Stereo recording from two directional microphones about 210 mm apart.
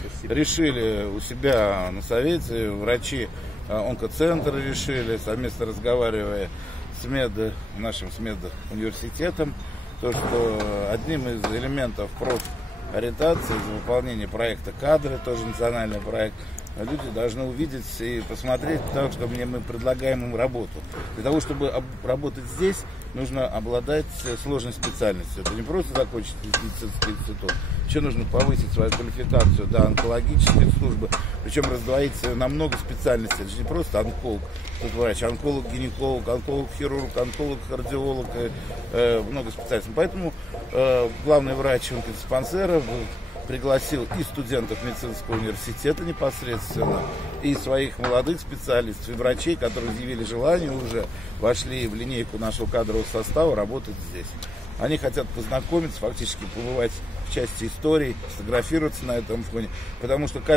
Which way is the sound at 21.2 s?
5° right (ahead or behind).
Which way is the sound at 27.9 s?
5° right (ahead or behind).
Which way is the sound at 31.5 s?
Centre (ahead or behind).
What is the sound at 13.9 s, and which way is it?
Speech, centre (ahead or behind).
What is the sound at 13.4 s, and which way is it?
Speech, 15° left (ahead or behind).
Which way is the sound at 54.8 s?
Centre (ahead or behind).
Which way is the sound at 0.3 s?
5° right (ahead or behind).